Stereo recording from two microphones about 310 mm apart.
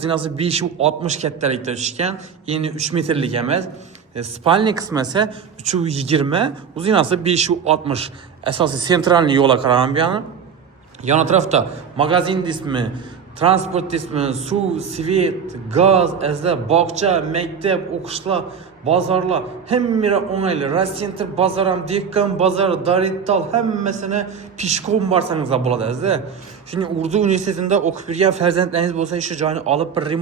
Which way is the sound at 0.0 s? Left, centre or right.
Centre.